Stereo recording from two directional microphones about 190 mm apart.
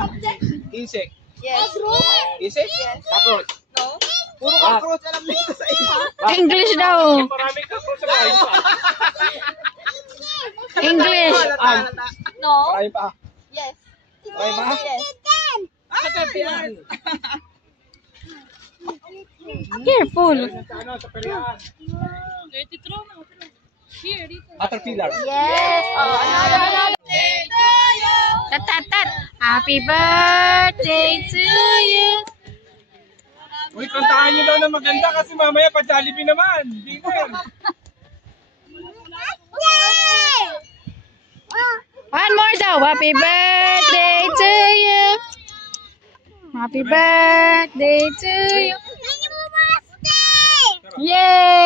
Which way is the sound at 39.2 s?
10° right (ahead or behind).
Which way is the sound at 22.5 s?
45° right (ahead or behind).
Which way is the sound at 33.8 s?
Centre (ahead or behind).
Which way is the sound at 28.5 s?
10° right (ahead or behind).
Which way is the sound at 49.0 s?
30° right (ahead or behind).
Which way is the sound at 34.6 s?
25° left (ahead or behind).